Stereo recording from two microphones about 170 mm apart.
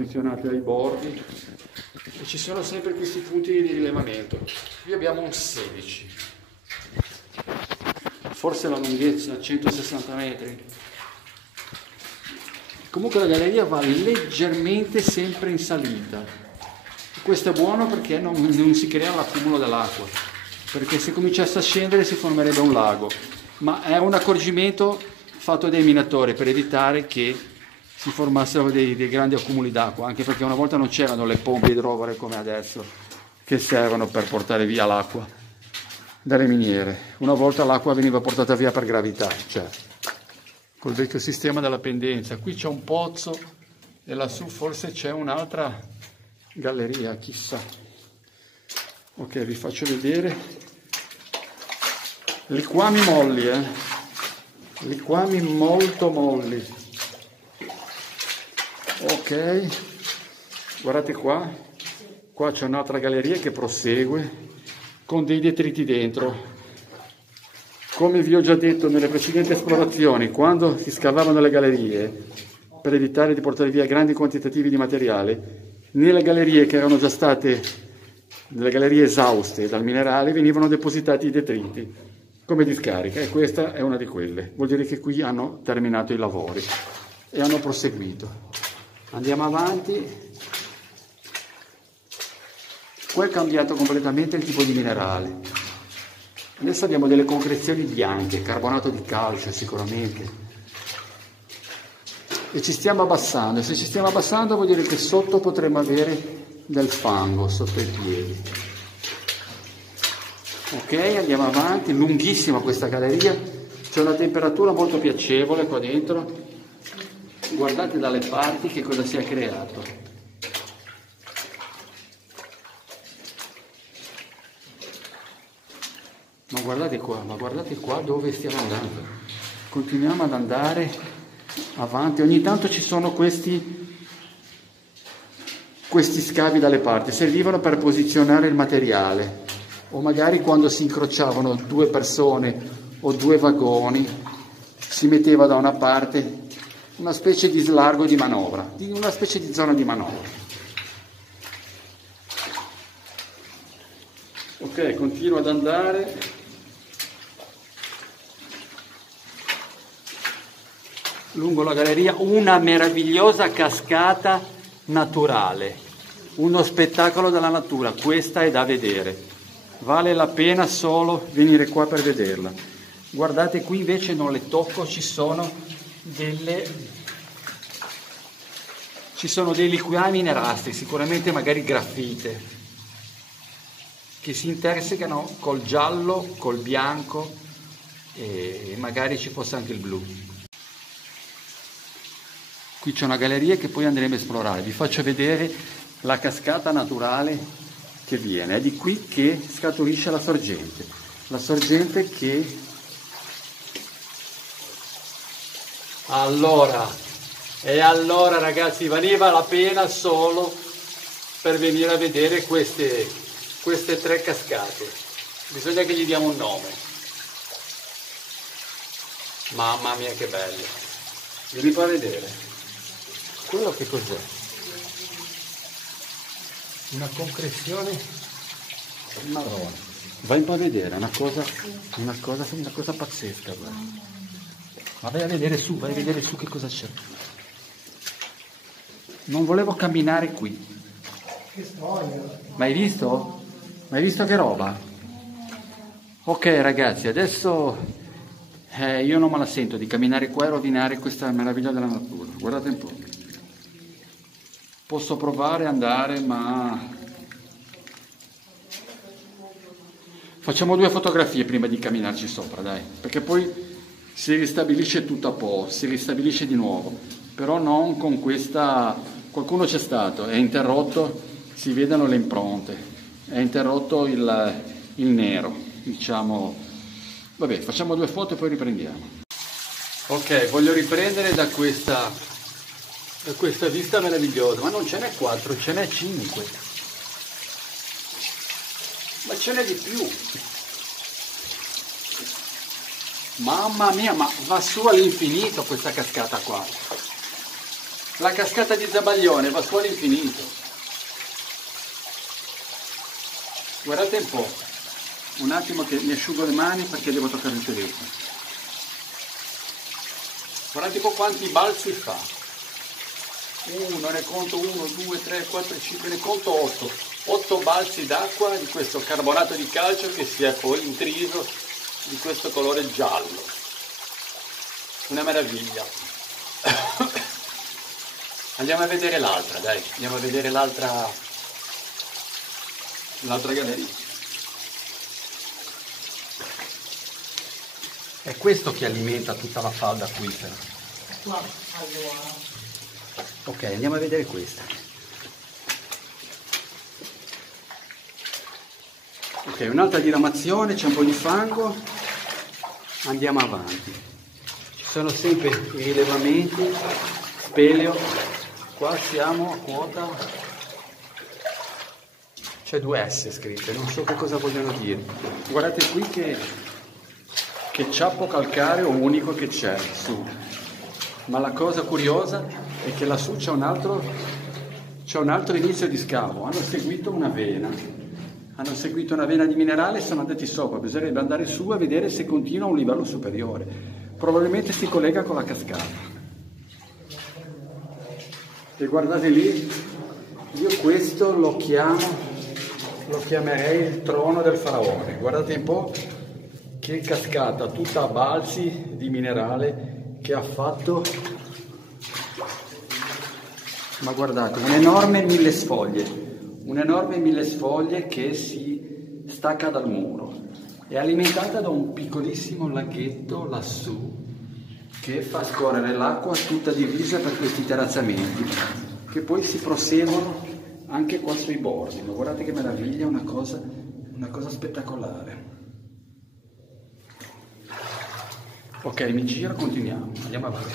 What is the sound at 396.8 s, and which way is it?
A man's voice, 10° left (ahead or behind).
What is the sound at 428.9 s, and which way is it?
Speech, 5° left (ahead or behind).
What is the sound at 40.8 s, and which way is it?
A man's voice, 20° left (ahead or behind).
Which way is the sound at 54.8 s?
15° left (ahead or behind).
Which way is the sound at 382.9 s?
15° left (ahead or behind).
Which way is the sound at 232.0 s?
15° left (ahead or behind).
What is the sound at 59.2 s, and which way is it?
Speech, 20° left (ahead or behind).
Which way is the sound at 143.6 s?
20° left (ahead or behind).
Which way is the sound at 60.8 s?
10° left (ahead or behind).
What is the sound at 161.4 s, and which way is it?
A man's voice, 10° left (ahead or behind).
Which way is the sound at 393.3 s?
15° right (ahead or behind).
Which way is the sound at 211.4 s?
Centre (ahead or behind).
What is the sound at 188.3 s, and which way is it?
Speech, 5° left (ahead or behind).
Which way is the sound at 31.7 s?
15° left (ahead or behind).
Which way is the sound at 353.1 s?
10° left (ahead or behind).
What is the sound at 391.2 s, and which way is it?
Speech, 20° right (ahead or behind).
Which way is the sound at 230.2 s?
35° left (ahead or behind).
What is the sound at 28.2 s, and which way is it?
Speech, 15° right (ahead or behind).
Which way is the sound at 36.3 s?
20° left (ahead or behind).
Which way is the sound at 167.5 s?
15° left (ahead or behind).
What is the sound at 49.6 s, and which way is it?
A man's voice, centre (ahead or behind).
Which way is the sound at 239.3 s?
15° left (ahead or behind).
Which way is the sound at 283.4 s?
5° left (ahead or behind).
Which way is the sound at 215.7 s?
Centre (ahead or behind).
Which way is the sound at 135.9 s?
20° left (ahead or behind).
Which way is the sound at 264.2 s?
Centre (ahead or behind).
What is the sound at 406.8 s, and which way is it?
A man's voice, 5° left (ahead or behind).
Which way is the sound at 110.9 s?
10° left (ahead or behind).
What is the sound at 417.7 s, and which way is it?
A man's voice, 15° left (ahead or behind).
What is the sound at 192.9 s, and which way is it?
A man's voice, 5° left (ahead or behind).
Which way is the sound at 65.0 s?
Centre (ahead or behind).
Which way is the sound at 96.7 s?
15° left (ahead or behind).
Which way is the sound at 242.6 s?
10° left (ahead or behind).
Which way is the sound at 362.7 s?
15° left (ahead or behind).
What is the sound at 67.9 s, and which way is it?
A man's voice, 10° left (ahead or behind).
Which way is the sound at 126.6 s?
10° left (ahead or behind).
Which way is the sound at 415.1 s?
10° left (ahead or behind).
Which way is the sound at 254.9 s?
5° left (ahead or behind).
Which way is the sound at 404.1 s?
15° left (ahead or behind).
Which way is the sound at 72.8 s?
15° left (ahead or behind).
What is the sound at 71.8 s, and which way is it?
Bathtub, 15° left (ahead or behind).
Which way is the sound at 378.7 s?
5° left (ahead or behind).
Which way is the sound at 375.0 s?
5° right (ahead or behind).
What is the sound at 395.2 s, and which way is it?
A man's voice, centre (ahead or behind).